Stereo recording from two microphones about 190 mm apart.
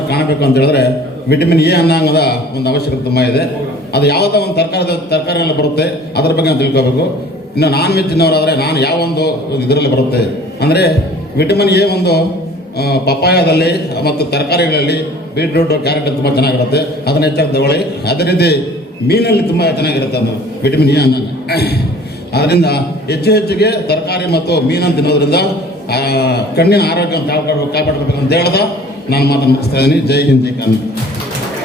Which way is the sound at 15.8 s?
55° left (ahead or behind).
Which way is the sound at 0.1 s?
60° left (ahead or behind).